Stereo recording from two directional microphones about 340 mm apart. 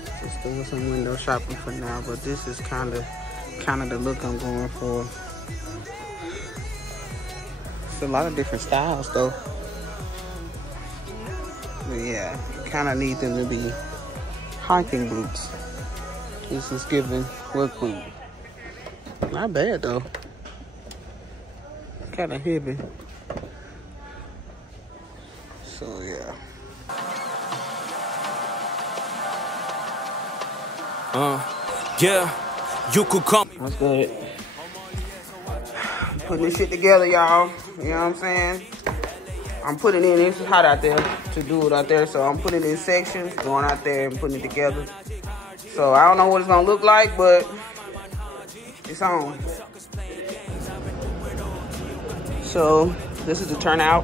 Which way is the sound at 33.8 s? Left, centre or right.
Centre.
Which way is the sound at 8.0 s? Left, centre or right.
Centre.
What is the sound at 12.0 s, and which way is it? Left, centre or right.
Speech, centre.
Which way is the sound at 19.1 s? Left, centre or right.
Centre.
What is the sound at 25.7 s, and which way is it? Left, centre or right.
Speech, centre.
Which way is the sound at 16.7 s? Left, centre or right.
Centre.